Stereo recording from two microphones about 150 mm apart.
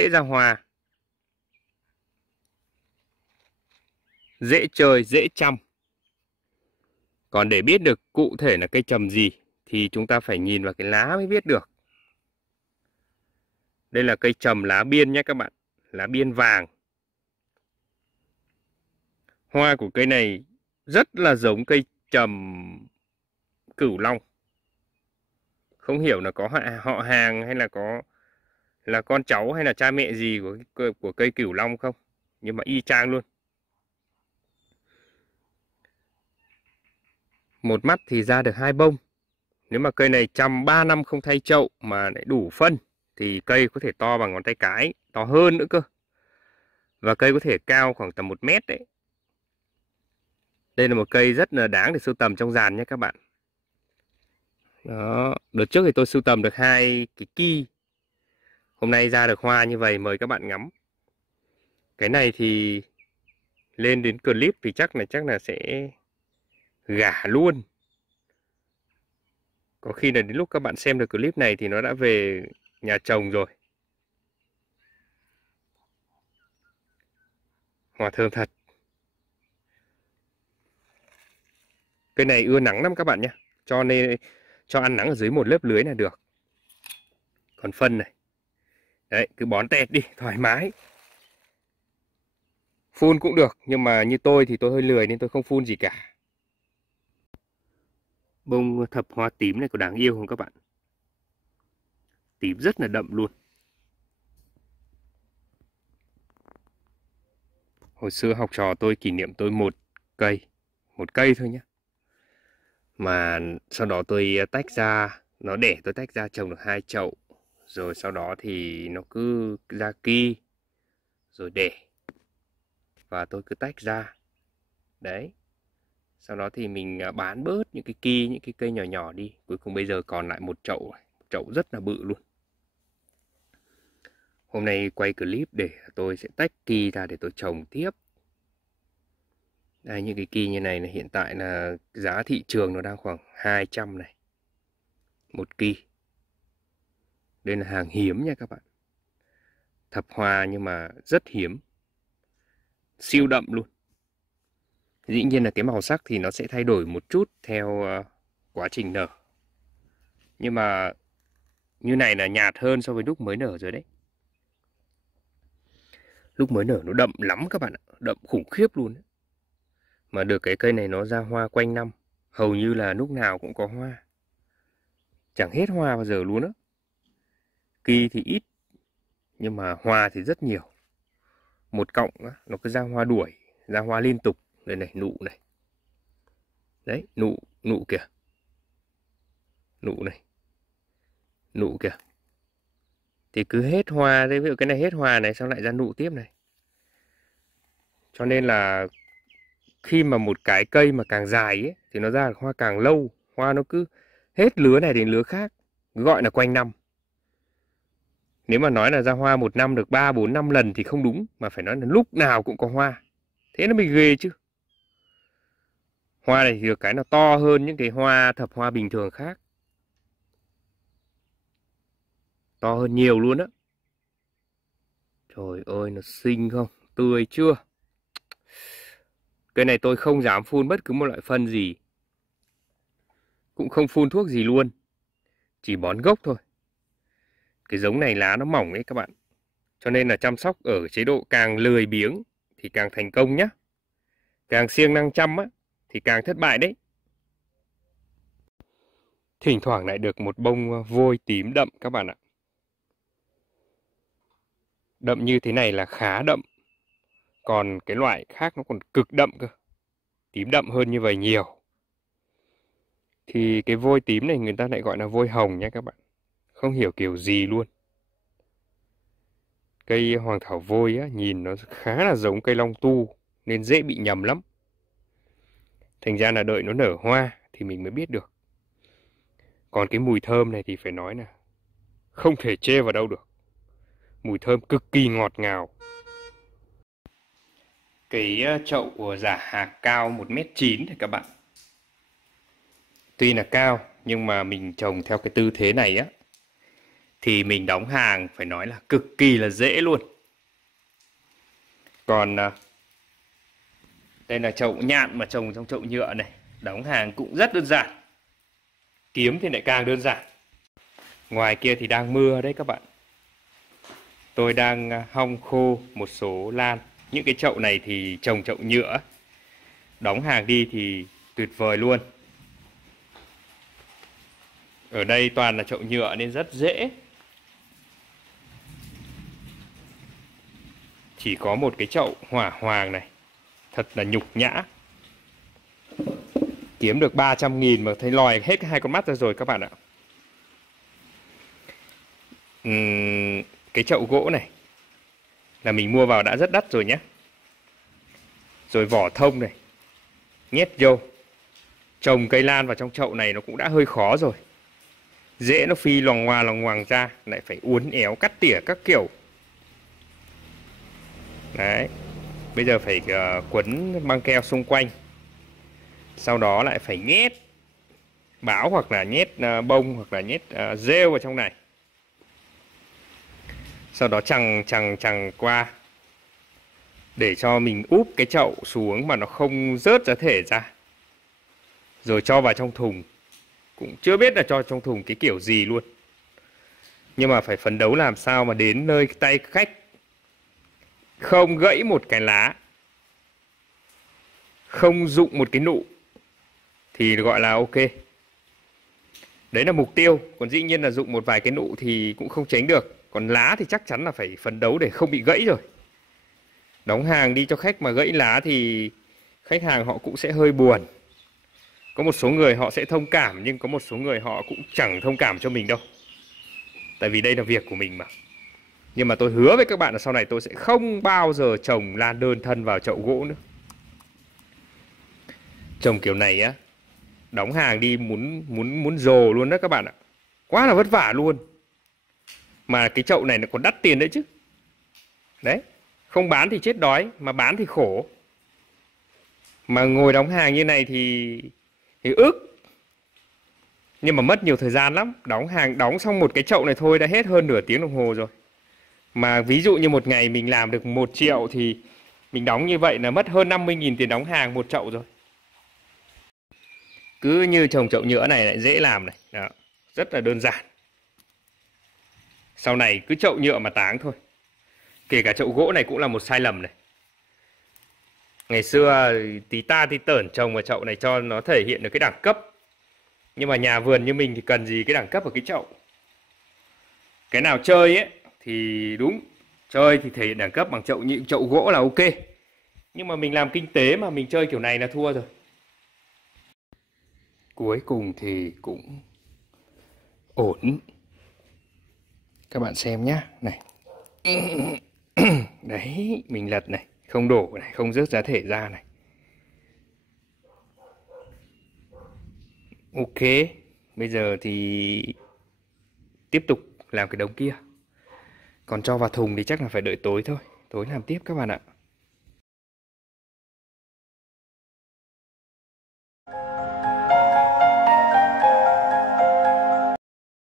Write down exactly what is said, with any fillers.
ra hoa, dễ chơi, dễ chăm. Còn để biết được cụ thể là cây trầm gì thì chúng ta phải nhìn vào cái lá mới biết được. Đây là cây trầm lá biên nhé các bạn, lá biên vàng. Hoa của cây này rất là giống cây trầm Cửu Long. Không hiểu là có họ hàng hay là có là con cháu hay là cha mẹ gì của, của cây Cửu Long không. Nhưng mà y chang luôn. Một mắt thì ra được hai bông. Nếu mà cây này chăm ba năm không thay chậu mà lại đủ phân thì cây có thể to bằng ngón tay cái, to hơn nữa cơ. Và cây có thể cao khoảng tầm một mét đấy. Đây là một cây rất là đáng để sưu tầm trong giàn nhé các bạn. Đó, đợt trước thì tôi sưu tầm được hai cái ki. Hôm nay ra được hoa như vậy, mời các bạn ngắm. Cái này thì lên đến clip thì chắc là chắc là sẽ gả luôn. Có khi là đến lúc các bạn xem được clip này thì nó đã về nhà chồng rồi. Hoa thơm thật. Cây này ưa nắng lắm các bạn nhé. Cho nên cho ăn nắng ở dưới một lớp lưới là được. Còn phân này, đấy, cứ bón tẹt đi, thoải mái. Phun cũng được, nhưng mà như tôi thì tôi hơi lười nên tôi không phun gì cả. Bông thập hoa tím này có đáng yêu không các bạn? Tím rất là đậm luôn. Hồi xưa học trò tôi kỷ niệm tôi một cây, một cây thôi nhé. Mà sau đó tôi tách ra, nó để tôi tách ra trồng được hai chậu. Rồi sau đó thì nó cứ ra ki, rồi để. Và tôi cứ tách ra. Đấy. Sau đó thì mình bán bớt những cái ki, những cái cây nhỏ nhỏ đi. Cuối cùng bây giờ còn lại một chậu, một chậu rất là bự luôn. Hôm nay quay clip để tôi sẽ tách ki ra để tôi trồng tiếp. Đây, những cái ki như này là hiện tại là giá thị trường nó đang khoảng hai trăm này. Một ki. Đây là hàng hiếm nha các bạn. Thập hoa nhưng mà rất hiếm. Siêu đậm luôn. Dĩ nhiên là cái màu sắc thì nó sẽ thay đổi một chút theo quá trình nở. Nhưng mà như này là nhạt hơn so với lúc mới nở rồi đấy. Lúc mới nở nó đậm lắm các bạn ạ. Đậm khủng khiếp luôn đấy. Mà được cái cây này nó ra hoa quanh năm. Hầu như là lúc nào cũng có hoa. Chẳng hết hoa bao giờ luôn á. Ki thì ít, nhưng mà hoa thì rất nhiều. Một cọng á, nó cứ ra hoa đuổi, ra hoa liên tục. Đây này, nụ này. Đấy, nụ, nụ kìa. Nụ này. Nụ kìa. Thì cứ hết hoa, ví dụ cái này hết hoa này, xong lại ra nụ tiếp này. Cho nên là khi mà một cái cây mà càng dài ấy, thì nó ra hoa càng lâu. Hoa nó cứ hết lứa này đến lứa khác, gọi là quanh năm. Nếu mà nói là ra hoa một năm được ba, bốn, năm lần thì không đúng. Mà phải nói là lúc nào cũng có hoa. Thế nó mới ghê chứ. Hoa này thì được cái nó to hơn những cái hoa thập hoa bình thường khác. To hơn nhiều luôn á. Trời ơi, nó xinh không? Tươi chưa? Cái này tôi không dám phun bất cứ một loại phân gì. Cũng không phun thuốc gì luôn. Chỉ bón gốc thôi. Cái giống này lá nó mỏng ấy các bạn. Cho nên là chăm sóc ở chế độ càng lười biếng thì càng thành công nhá. Càng siêng năng chăm á thì càng thất bại đấy. Thỉnh thoảng lại được một bông vôi tím đậm các bạn ạ. Đậm như thế này là khá đậm. Còn cái loại khác nó còn cực đậm cơ. Tím đậm hơn như vậy nhiều. Thì cái vôi tím này người ta lại gọi là vôi hồng nha các bạn. Không hiểu kiểu gì luôn. Cây hoàng thảo vôi á, nhìn nó khá là giống cây long tu nên dễ bị nhầm lắm. Thành ra là đợi nó nở hoa thì mình mới biết được. Còn cái mùi thơm này thì phải nói là không thể chê vào đâu được. Mùi thơm cực kỳ ngọt ngào. Cái chậu của giả hạc cao một mét chín này các bạn. Tuy là cao nhưng mà mình trồng theo cái tư thế này á thì mình đóng hàng phải nói là cực kỳ là dễ luôn. Còn đây là chậu nhạn mà trồng trong chậu nhựa này, đóng hàng cũng rất đơn giản. Kiếm thì lại càng đơn giản. Ngoài kia thì đang mưa đấy các bạn. Tôi đang hong khô một số lan. Những cái chậu này thì trồng chậu nhựa, đóng hàng đi thì tuyệt vời luôn. Ở đây toàn là chậu nhựa nên rất dễ. Chỉ có một cái chậu hỏa hoàng này, thật là nhục nhã. Kiếm được ba trăm nghìn mà thấy lòi hết hai con mắt ra rồi các bạn ạ. uhm, Cái chậu gỗ này là mình mua vào đã rất đắt rồi nhé. Rồi vỏ thông này, nhét vô. Trồng cây lan vào trong chậu này nó cũng đã hơi khó rồi. Rễ nó phi loằng ngoà loằng ngoằng ra, lại phải uốn éo cắt tỉa các kiểu. Đấy. Bây giờ phải uh, quấn băng keo xung quanh. Sau đó lại phải nhét báo hoặc là nhét uh, bông hoặc là nhét uh, rêu vào trong này. Sau đó chằng chằng chằng qua để cho mình úp cái chậu xuống mà nó không rớt ra thể ra. Rồi cho vào trong thùng. Cũng chưa biết là cho trong thùng cái kiểu gì luôn. Nhưng mà phải phấn đấu làm sao mà đến nơi tay khách không gãy một cái lá, không rụng một cái nụ thì gọi là ok. Đấy là mục tiêu. Còn dĩ nhiên là rụng một vài cái nụ thì cũng không tránh được. Còn lá thì chắc chắn là phải phấn đấu để không bị gãy rồi. Đóng hàng đi cho khách mà gãy lá thì khách hàng họ cũng sẽ hơi buồn. Có một số người họ sẽ thông cảm, nhưng có một số người họ cũng chẳng thông cảm cho mình đâu. Tại vì đây là việc của mình mà. Nhưng mà tôi hứa với các bạn là sau này tôi sẽ không bao giờ trồng lan đơn thân vào chậu gỗ nữa. Trồng kiểu này á, đóng hàng đi muốn muốn muốn rồ luôn đó các bạn ạ. Quá là vất vả luôn. Mà cái chậu này nó còn đắt tiền đấy chứ. Đấy, không bán thì chết đói, mà bán thì khổ. Mà ngồi đóng hàng như này thì thì ức. Nhưng mà mất nhiều thời gian lắm. Đóng hàng, đóng xong một cái chậu này thôi đã hết hơn nửa tiếng đồng hồ rồi. Mà ví dụ như một ngày mình làm được một triệu thì mình đóng như vậy là mất hơn năm mươi nghìn tiền đóng hàng một chậu rồi. Cứ như trồng chậu nhựa này lại dễ làm này. Đó, rất là đơn giản. Sau này cứ chậu nhựa mà táng thôi. Kể cả chậu gỗ này cũng là một sai lầm này. Ngày xưa tí ta tí tởn trồng vào chậu này cho nó thể hiện được cái đẳng cấp. Nhưng mà nhà vườn như mình thì cần gì cái đẳng cấp ở cái chậu. Cái nào chơi ấy thì đúng, chơi thì thể hiện đẳng cấp bằng chậu nhựa, chậu gỗ là ok. Nhưng mà mình làm kinh tế mà mình chơi kiểu này là thua rồi. Cuối cùng thì cũng ổn. Các bạn xem nhá. Này. Đấy, mình lật này, không đổ này, không rớt giá thể ra này. Ok, bây giờ thì tiếp tục làm cái đống kia. Còn cho vào thùng thì chắc là phải đợi tối thôi. Tối làm tiếp các bạn ạ.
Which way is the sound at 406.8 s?
25° left (ahead or behind).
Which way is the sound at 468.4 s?
20° left (ahead or behind).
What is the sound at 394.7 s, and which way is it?
Speech, 15° left (ahead or behind).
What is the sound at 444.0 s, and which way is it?
Speech, 15° left (ahead or behind).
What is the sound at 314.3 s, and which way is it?
Speech, 10° left (ahead or behind).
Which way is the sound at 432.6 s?
15° left (ahead or behind).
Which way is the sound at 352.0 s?
10° left (ahead or behind).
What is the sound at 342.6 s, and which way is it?
Speech, 10° left (ahead or behind).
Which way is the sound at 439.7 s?
20° left (ahead or behind).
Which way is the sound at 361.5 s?
15° left (ahead or behind).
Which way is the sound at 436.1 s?
10° left (ahead or behind).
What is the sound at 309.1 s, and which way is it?
Speech, 5° left (ahead or behind).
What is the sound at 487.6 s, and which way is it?
Speech, 15° left (ahead or behind).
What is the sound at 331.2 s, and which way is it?
Speech, 5° left (ahead or behind).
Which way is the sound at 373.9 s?
15° left (ahead or behind).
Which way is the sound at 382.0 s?
20° left (ahead or behind).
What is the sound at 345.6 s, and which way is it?
Speech, 10° left (ahead or behind).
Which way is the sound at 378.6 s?
15° left (ahead or behind).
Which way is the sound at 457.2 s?
20° left (ahead or behind).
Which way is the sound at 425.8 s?
25° left (ahead or behind).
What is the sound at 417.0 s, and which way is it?
Speech, 15° left (ahead or behind).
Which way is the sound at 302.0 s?
15° left (ahead or behind).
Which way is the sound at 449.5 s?
25° left (ahead or behind).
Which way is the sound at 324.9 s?
Centre (ahead or behind).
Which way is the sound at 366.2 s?
15° left (ahead or behind).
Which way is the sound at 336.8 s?
20° left (ahead or behind).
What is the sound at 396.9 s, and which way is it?
Speech, 15° left (ahead or behind).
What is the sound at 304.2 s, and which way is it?
Speech, centre (ahead or behind).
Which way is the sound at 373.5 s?
20° left (ahead or behind).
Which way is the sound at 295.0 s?
35° left (ahead or behind).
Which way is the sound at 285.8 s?
90° left.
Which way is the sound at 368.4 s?
10° left (ahead or behind).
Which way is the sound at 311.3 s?
10° left (ahead or behind).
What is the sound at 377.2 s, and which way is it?
A man's voice, 15° left (ahead or behind).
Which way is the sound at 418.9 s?
25° left (ahead or behind).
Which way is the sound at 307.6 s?
10° left (ahead or behind).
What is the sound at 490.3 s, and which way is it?
Speech, 45° left (ahead or behind).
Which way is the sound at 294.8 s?
20° left (ahead or behind).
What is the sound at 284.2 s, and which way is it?
Speech, 5° left (ahead or behind).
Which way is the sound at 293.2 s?
20° left (ahead or behind).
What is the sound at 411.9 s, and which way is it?
Speech, 10° left (ahead or behind).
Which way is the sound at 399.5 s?
15° left (ahead or behind).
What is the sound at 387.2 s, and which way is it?
A man's voice, 20° left (ahead or behind).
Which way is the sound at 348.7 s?
15° left (ahead or behind).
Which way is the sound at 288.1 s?
10° left (ahead or behind).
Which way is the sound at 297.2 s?
10° left (ahead or behind).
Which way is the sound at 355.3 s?
20° left (ahead or behind).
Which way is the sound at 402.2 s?
25° left (ahead or behind).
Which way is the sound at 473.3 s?
10° left (ahead or behind).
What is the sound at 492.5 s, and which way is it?
Speech, 30° left (ahead or behind).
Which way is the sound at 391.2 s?
15° left (ahead or behind).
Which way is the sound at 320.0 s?
5° left (ahead or behind).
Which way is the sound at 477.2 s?
5° right (ahead or behind).